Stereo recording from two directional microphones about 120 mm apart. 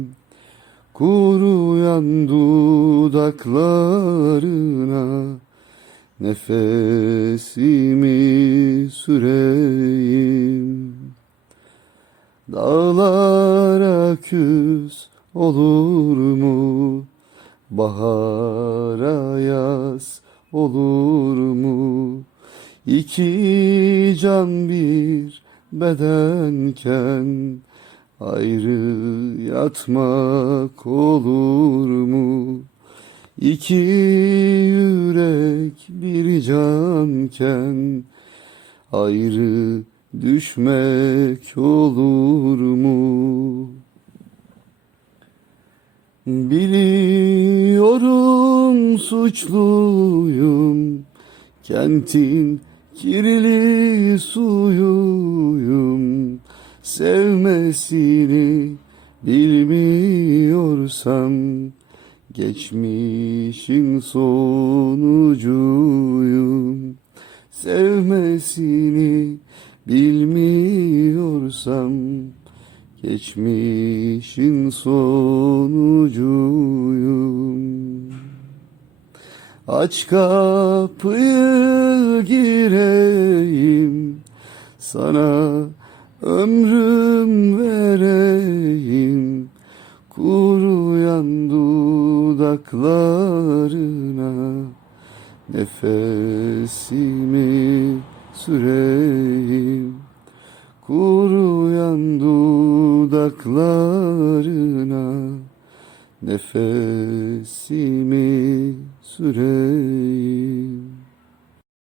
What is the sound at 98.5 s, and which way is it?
Mantra, 35° right (ahead or behind).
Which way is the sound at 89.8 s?
40° right (ahead or behind).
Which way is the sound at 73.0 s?
40° right (ahead or behind).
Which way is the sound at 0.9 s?
35° right (ahead or behind).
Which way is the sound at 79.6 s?
35° right (ahead or behind).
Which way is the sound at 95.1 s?
40° right (ahead or behind).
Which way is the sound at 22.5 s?
40° right (ahead or behind).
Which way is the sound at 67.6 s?
35° right (ahead or behind).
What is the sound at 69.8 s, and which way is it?
Mantra, 40° right (ahead or behind).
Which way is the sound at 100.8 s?
35° right (ahead or behind).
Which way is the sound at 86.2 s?
35° right (ahead or behind).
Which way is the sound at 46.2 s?
30° right (ahead or behind).